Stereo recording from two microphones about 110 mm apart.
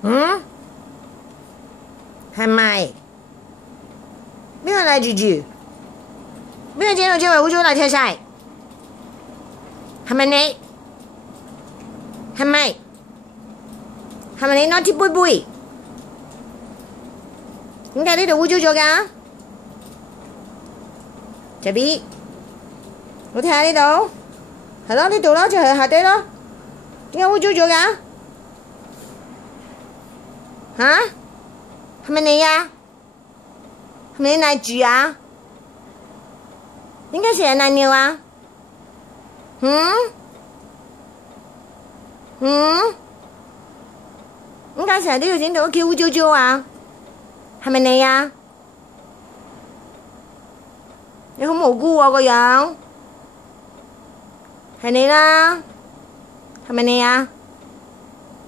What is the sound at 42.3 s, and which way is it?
A woman's voice, 10° left (ahead or behind).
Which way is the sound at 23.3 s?
20° left (ahead or behind).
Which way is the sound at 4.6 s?
25° left (ahead or behind).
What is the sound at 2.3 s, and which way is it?
A woman's voice, 25° left (ahead or behind).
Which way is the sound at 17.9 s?
15° left (ahead or behind).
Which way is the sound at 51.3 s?
10° left (ahead or behind).